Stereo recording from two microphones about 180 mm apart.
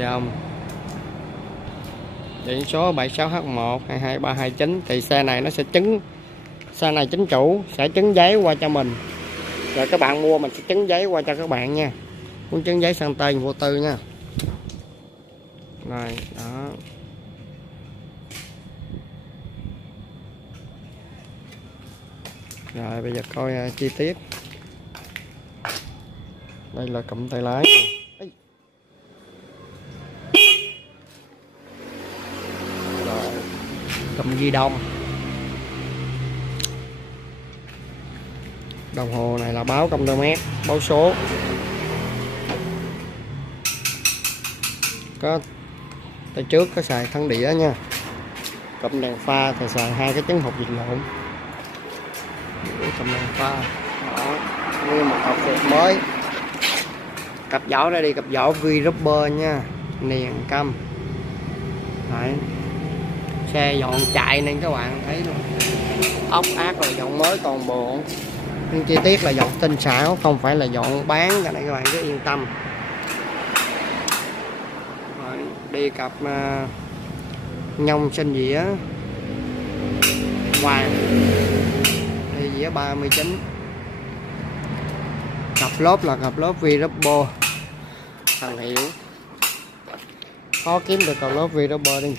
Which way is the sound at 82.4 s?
15° left (ahead or behind).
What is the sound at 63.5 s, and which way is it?
Speech, 10° left (ahead or behind).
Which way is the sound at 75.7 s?
10° left (ahead or behind).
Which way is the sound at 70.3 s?
30° left (ahead or behind).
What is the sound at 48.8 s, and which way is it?
Speech, 15° left (ahead or behind).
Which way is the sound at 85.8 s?
20° left (ahead or behind).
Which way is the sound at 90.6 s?
20° left (ahead or behind).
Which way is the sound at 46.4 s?
10° left (ahead or behind).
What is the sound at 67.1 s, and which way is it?
Speech, 20° left (ahead or behind).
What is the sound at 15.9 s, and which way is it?
Speech, 5° left (ahead or behind).